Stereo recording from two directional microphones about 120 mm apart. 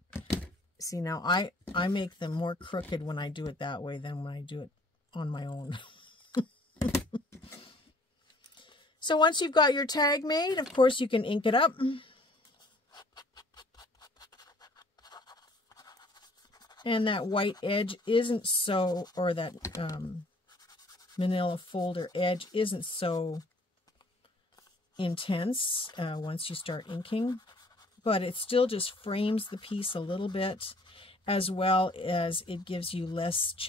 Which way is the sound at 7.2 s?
25° left (ahead or behind).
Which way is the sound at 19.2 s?
45° left (ahead or behind).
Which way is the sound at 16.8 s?
45° left (ahead or behind).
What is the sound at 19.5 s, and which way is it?
Speech, 25° left (ahead or behind).